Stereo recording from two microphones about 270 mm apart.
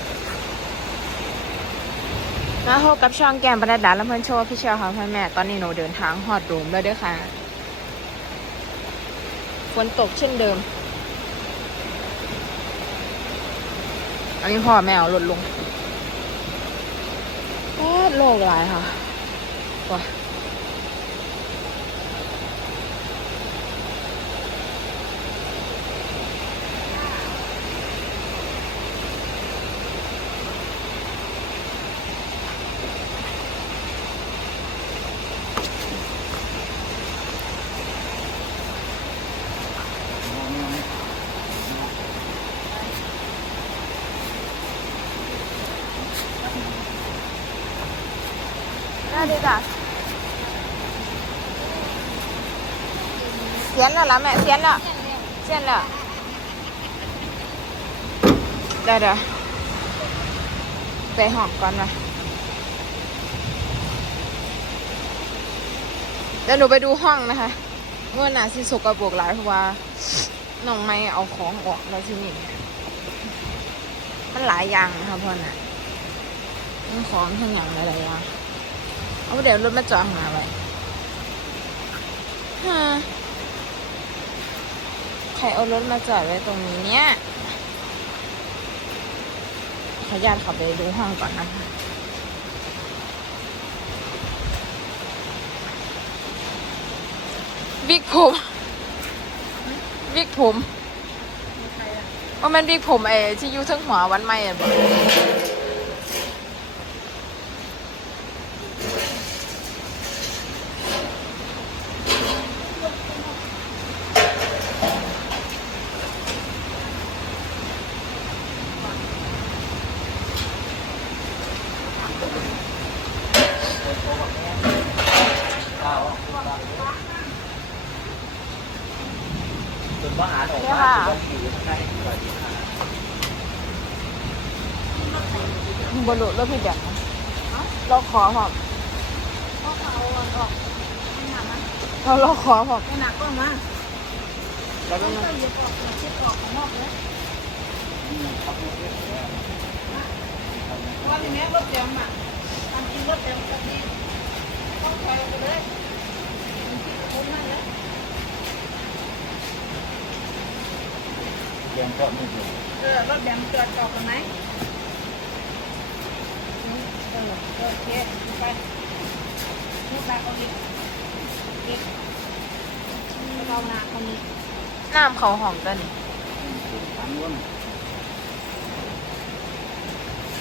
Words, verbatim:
มาพบกับช่องแก้มประดับและเพื่อนโชว์พี่เชียวค่ะพ่อแม่ตอนนี้หนูเดินทางฮอดโดมแล้วด้วยค่ะฝนตกเช่นเดิมอันนี้พ่อแม่เอาลดลงโอ้โลกหลายค่ะว้าดีจ้ะเสียนแล้วล่ะแม่เสียนแล้วเสียนแล้วเดี๋ยวเดี๋ยวไปห้องก่อนมาเดี๋ยวหนูไปดูห้องนะคะเมื่อน่ะสิสกปรกหลายเพราะว่าน้องไม่เอาของออกแล้วที่นี่มันหลายอย่างนะคะพ่อน่ะมันของทั้งอย่างหลายอย่างเอาเดี๋ยวรถมาจอดหาไว้ฮะใครเอารถมาจอดไว้ตรงนี้เนี่ยขออนุญาตขับไปดูห้องก่อนนะคะวิกผมวิกผมว่ามันวิกผมไอ้ที่อยู่ทั้งหัววันไม่อะเนี่ยค่ะบนรถแล้วพี่แดงเราขอหอมเราเราขอหอมไม่หนักก็มาแล้วก็มาเช็ดออกของนอกเลยว่าอย่างนี้รถเต็มอ่ะทำกินรถเต็มแบบนี้ต้องใช้ไปเลยคุ้มนั่นเลยแดงเกาะมืออยู่เออรถแดงเกิดเกาะกันไหมเออโอเคไปลูกตาเขาดิดิเราหน้าเขานี้น้ำเขาหอมกัน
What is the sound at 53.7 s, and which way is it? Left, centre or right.
Speech, centre.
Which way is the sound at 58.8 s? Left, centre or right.
Centre.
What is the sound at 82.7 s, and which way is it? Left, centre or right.
Speech, centre.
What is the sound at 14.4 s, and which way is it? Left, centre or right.
Speech, centre.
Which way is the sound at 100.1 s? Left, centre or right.
Centre.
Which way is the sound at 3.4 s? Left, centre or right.
Centre.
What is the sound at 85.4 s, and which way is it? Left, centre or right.
Speech, centre.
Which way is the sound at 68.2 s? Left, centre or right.
Centre.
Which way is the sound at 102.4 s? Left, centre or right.
Centre.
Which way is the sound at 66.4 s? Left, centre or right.
Centre.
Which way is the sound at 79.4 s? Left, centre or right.
Centre.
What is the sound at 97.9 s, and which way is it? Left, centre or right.
A woman's voice, centre.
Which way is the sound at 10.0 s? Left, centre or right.
Left.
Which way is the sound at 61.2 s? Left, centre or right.
Centre.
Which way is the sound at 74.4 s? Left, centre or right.
Centre.